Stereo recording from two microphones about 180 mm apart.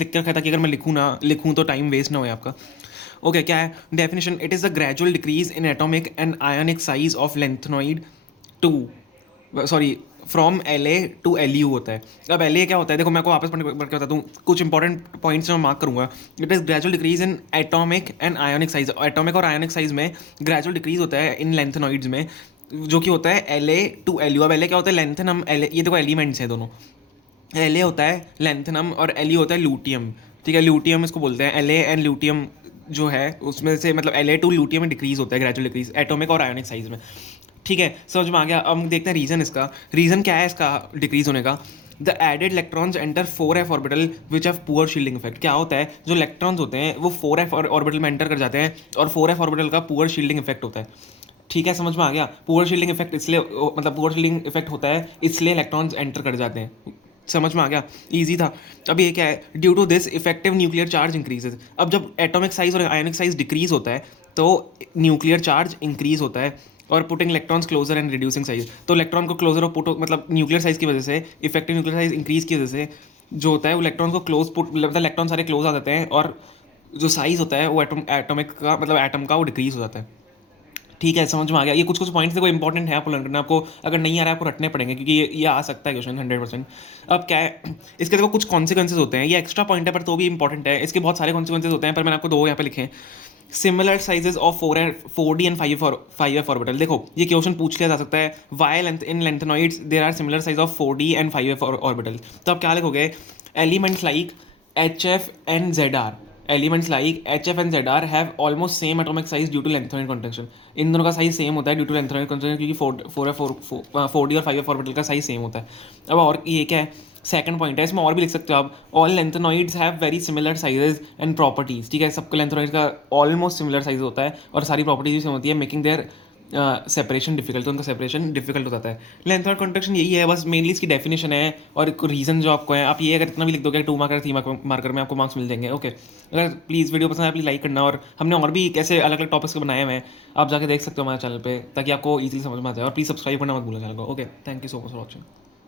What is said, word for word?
दिक्कत कहता कि अगर मैं लिखूँ ना लिखूँ तो टाइम वेस्ट ना हो आपका। ओके okay, क्या है definition? It is the gradual decrease in atomic and ionic size of lanthanoid to sorry from L A to L U होता है। अब एल ए क्या होता है? देखो मैं आपको वापस पढ़ के बताता हूँ, कुछ इंपॉर्टेंट पॉइंट्स मैं मार्क करूँगा। It is gradual decrease in atomic and ionic size. Atomic और आयोनिक साइज में ग्रेजुअल डिक्रीज होता है इन लेंथनॉइड्स में, जो कि होता है L A to L U. अब एल ए क्या होता है? लेंथनम। एल ये देखो एलिमेंट्स है दोनों, एल ए होता है लेंथनम और एल यू होता है ल्यूटियम। ठीक है, ल्यूटियम इसको बोलते हैं। एल ए एंड ल्यूटियम जो है उसमें से मतलब एल ए टू ल्यूटियम में डिक्रीज होता है, ग्रेजुअल डिक्रीज एटॉमिक और आयोनिक साइज में। ठीक है, समझ में आ गया। अब देखते हैं रीज़न इसका। रीज़न क्या है इसका डिक्रीज होने का? The added electrons enter four F orbital which have poor shielding effect. क्या होता है? जो इलेक्ट्रॉन्स होते हैं वो फोर एफ ऑर्बिटल में एंटर कर जाते हैं और फोर एफ ऑर्बिटल का पुअर शील्डिंग इफेक्ट होता है। ठीक है, समझ में आ गया। पुअर शील्डिंग इफेक्ट इसलिए मतलब पुअर शील्डिंग इफेक्ट होता है इसलिए इलेक्ट्रॉन्स एंटर कर जाते हैं। समझ में आ गया, इजी था। अब ये क्या है? Due to this effective nuclear charge increases. अब जब एटॉमिक साइज और आयोनिक साइज डिक्रीज होता है तो न्यूक्लियर चार्ज इंक्रीज होता है और putting electrons closer and reducing size. तो इलेक्ट्रॉन को क्लोजर और पुट मतलब न्यूक्लियर साइज की वजह से, इफेक्टिव न्यूक्लियर साइज इंक्रीज की वजह से जो होता है वो इलेक्ट्रॉन को क्लोज पुट मतलब इलेक्ट्रॉन सारे क्लोज आ जाते हैं और जो साइज होता है वो एटम एटॉमिक का मतलब एटम का वो डिक्रीज हो जाता है। ठीक है, समझ में आ गया। ये कुछ कुछ पॉइंट्स देखो इंपॉर्टेंट है आपको लर्न करना। आपको अगर नहीं आ रहा है आपको रटने पड़ेंगे क्योंकि ये ये आ सकता है क्वेश्चन हंड्रेड परसेंट। अब क्या है इसके देखो कुछ कॉन्सिक्वेंसेज होते हैं। ये एक्स्ट्रा पॉइंट है पर तो भी इंपॉर्टेंट है। इसके बहुत सारे कॉन्सिक्वेंसेज होते हैं पर मैंने आपको दो यहाँ पे लिखे हैं। Similar sizes of four and four D and five five F orbital. देखो ये क्वेश्चन पूछ लिया जा सकता है, Y length in लेंथनॉइड्स there are similar size of four D and five F orbital. तो आप क्या लिखोगे? Elements like H F and Z are elements like H F and Z are have almost same atomic size due to lanthanoid contraction. इन दोनों का size same होता है due to lanthanoid contraction क्योंकि four four F four four D और five F orbital का size same होता है। अब और ये क्या है? सेकंड पॉइंट है, इसमें और भी लिख सकते हो आप। All लेंथनॉइड्स have very similar sizes and properties. ठीक है, सबके लेंथनॉइड्स का ऑलमोस्ट सिमिलर साइज होता है और सारी प्रॉपर्टीज भी सेम होती है, मेकिंग देयर सेपरेशन डिफिकल्ट। तो उनका सेपरेशन डिफिकल्ट हो जाता है। लेंथनॉइड कॉन्ट्रैक्शन यही है, बस मेनली इसकी डेफिनेशन है और रीजन जो आपको है। आप ये अगर इतना भी लिख दोगे टू मार्कर थ्री मार्कर में आपको मार्क्स मिल जाएंगे। ओके, अगर प्लीज़ वीडियो पसंद है प्लीज़ लाइक करना और हमने और भी कैसे अलग अलग टॉपिक्स बनाए हुए हैं आप जाके देख सकते हो हमारे चैनल पे ताकि आपको ईजिली समझ में आ जाए। और प्लीज़ सब्सक्राइब करना मत भूलना चैनल को। Okay, thank you so much for watching.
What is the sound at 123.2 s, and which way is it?
Speech, 20° left (ahead or behind).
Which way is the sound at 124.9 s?
30° left (ahead or behind).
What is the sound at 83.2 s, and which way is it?
Speech, 35° left (ahead or behind).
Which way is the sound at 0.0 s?
45° left (ahead or behind).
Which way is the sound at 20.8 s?
55° left (ahead or behind).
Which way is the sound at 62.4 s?
50° left (ahead or behind).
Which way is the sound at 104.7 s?
25° left (ahead or behind).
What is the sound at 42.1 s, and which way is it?
Speech, 50° left (ahead or behind).